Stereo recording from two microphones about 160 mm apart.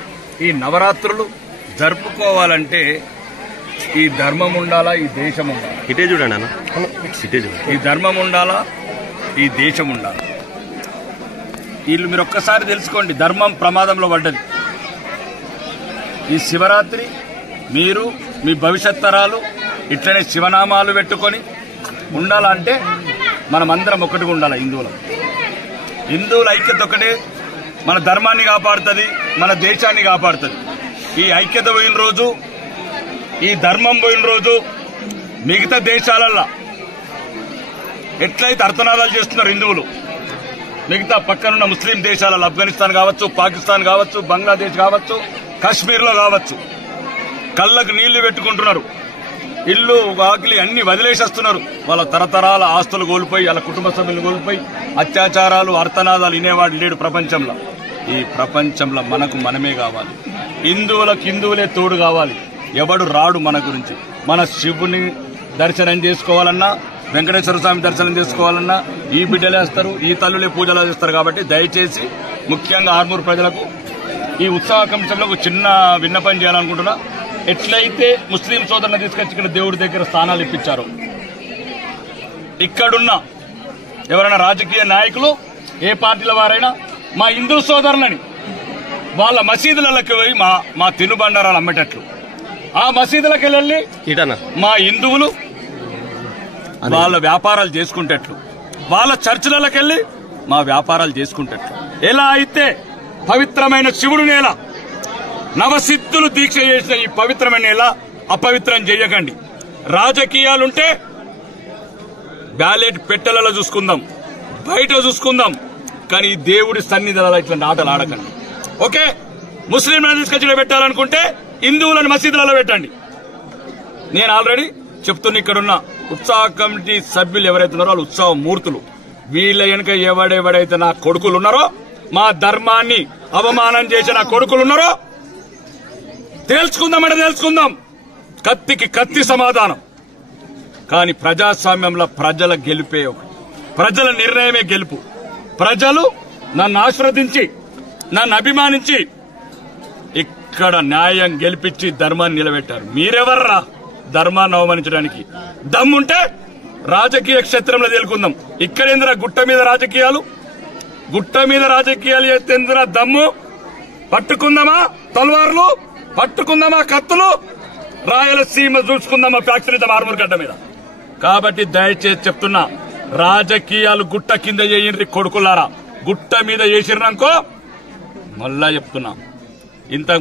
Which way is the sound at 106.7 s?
5° right (ahead or behind).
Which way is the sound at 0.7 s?
15° right (ahead or behind).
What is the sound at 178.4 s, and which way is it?
A man's voice, 5° right (ahead or behind).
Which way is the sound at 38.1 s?
15° right (ahead or behind).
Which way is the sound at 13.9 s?
30° right (ahead or behind).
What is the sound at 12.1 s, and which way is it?
A man's voice, 20° right (ahead or behind).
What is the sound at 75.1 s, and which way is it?
A man's voice, 10° right (ahead or behind).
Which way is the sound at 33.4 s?
15° right (ahead or behind).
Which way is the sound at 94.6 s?
5° right (ahead or behind).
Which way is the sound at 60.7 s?
10° right (ahead or behind).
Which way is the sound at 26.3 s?
15° right (ahead or behind).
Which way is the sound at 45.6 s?
20° right (ahead or behind).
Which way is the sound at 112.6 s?
10° right (ahead or behind).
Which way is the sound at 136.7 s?
5° right (ahead or behind).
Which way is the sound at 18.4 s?
25° right (ahead or behind).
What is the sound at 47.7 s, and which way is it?
A man's voice, 15° right (ahead or behind).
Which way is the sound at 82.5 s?
10° right (ahead or behind).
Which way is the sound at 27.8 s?
20° right (ahead or behind).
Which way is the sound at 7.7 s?
25° right (ahead or behind).